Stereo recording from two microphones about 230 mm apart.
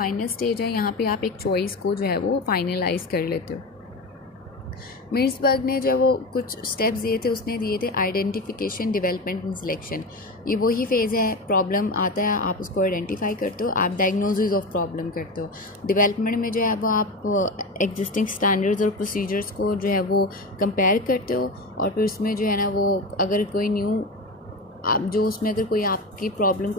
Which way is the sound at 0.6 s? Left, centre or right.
Left.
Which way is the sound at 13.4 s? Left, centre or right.
Left.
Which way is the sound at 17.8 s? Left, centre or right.
Left.